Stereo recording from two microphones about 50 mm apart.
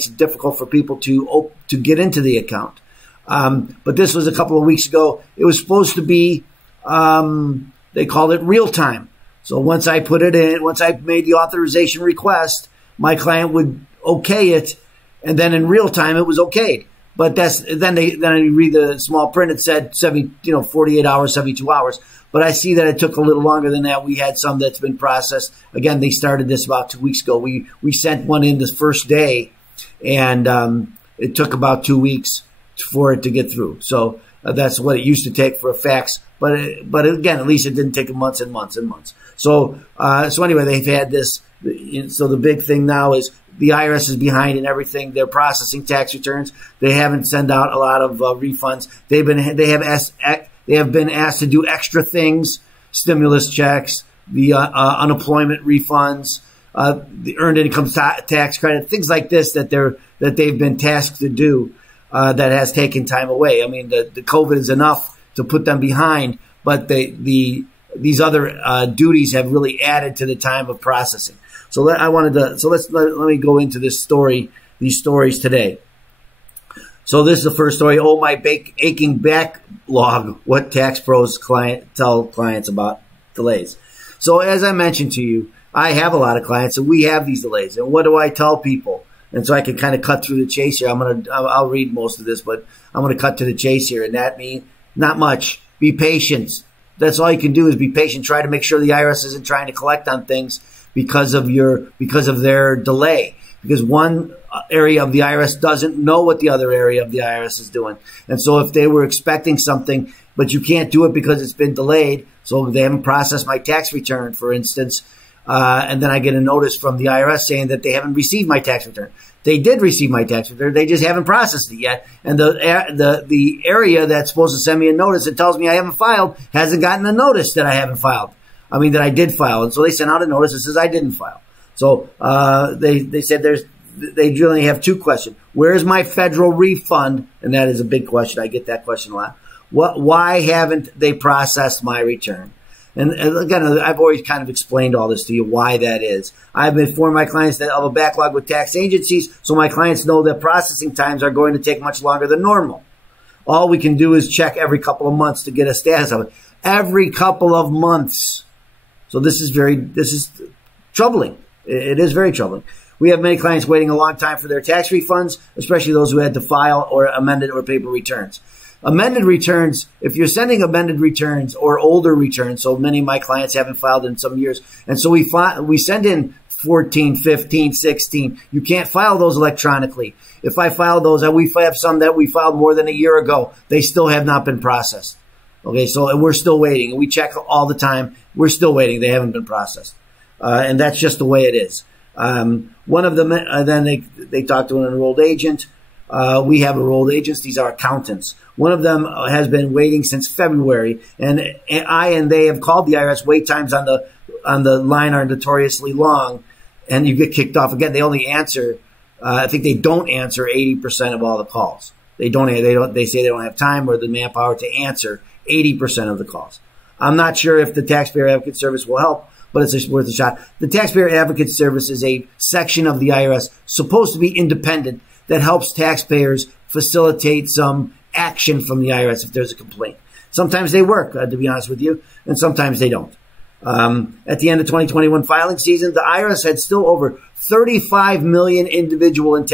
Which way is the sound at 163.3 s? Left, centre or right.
Centre.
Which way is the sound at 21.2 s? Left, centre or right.
Centre.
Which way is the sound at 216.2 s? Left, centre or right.
Left.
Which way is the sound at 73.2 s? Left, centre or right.
Centre.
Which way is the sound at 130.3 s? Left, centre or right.
Left.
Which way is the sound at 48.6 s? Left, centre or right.
Left.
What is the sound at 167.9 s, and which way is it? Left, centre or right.
Speech, left.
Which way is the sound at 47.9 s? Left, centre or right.
Centre.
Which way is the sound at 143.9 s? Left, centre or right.
Left.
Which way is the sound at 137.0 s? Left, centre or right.
Centre.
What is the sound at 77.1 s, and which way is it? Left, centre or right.
Speech, left.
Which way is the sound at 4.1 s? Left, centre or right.
Centre.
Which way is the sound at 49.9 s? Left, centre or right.
Left.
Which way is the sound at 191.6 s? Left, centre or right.
Left.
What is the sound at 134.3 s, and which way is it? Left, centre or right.
Speech, centre.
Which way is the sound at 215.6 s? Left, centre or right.
Centre.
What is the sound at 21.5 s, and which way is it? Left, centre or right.
A man's voice, left.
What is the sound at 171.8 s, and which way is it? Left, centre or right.
Speech, centre.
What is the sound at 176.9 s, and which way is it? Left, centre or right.
Speech, left.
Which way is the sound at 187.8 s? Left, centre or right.
Centre.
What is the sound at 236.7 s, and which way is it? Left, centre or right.
Speech, left.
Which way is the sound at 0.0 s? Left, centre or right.
Left.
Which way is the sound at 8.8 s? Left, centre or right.
Left.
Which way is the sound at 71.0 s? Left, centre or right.
Centre.